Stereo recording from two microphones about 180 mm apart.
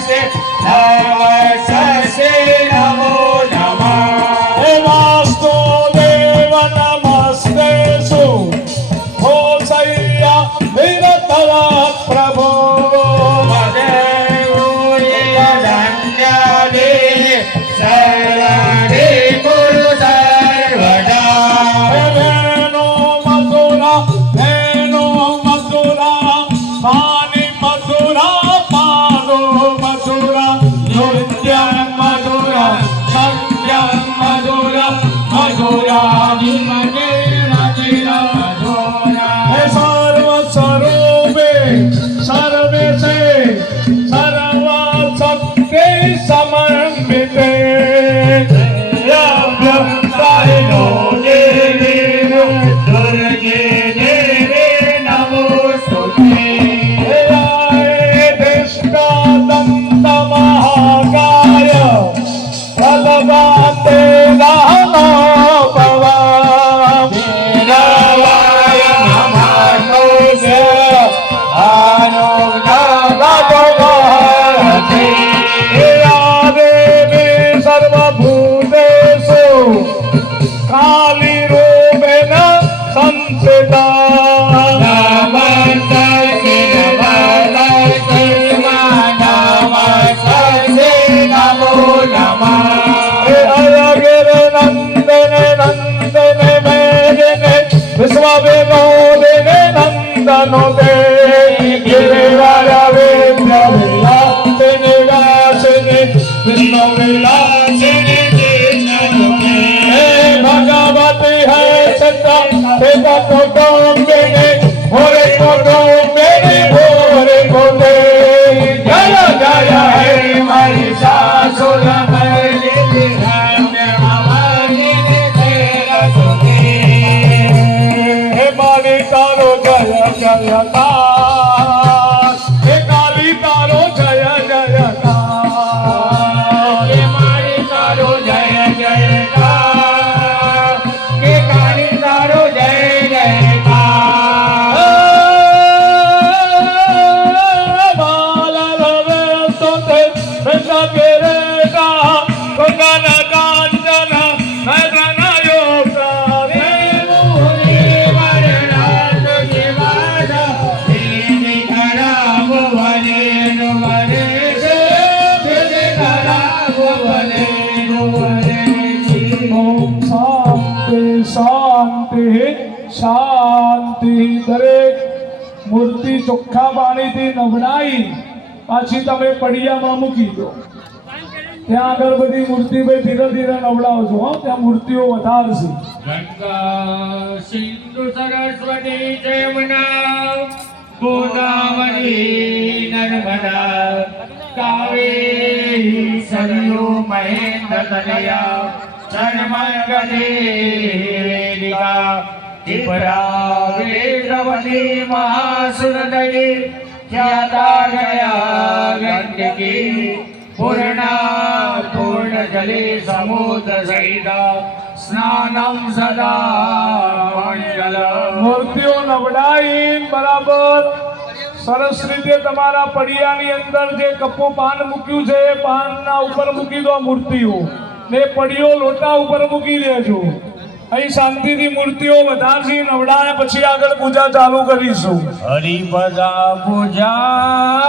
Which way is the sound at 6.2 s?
40° right (ahead or behind).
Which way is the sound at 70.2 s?
40° right (ahead or behind).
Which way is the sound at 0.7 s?
40° right (ahead or behind).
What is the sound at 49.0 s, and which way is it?
Music, 15° right (ahead or behind).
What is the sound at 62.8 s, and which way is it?
Music, 45° right (ahead or behind).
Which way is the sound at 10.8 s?
45° right (ahead or behind).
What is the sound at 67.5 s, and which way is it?
Music, 35° right (ahead or behind).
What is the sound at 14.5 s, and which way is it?
Music, 40° right (ahead or behind).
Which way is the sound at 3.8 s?
15° right (ahead or behind).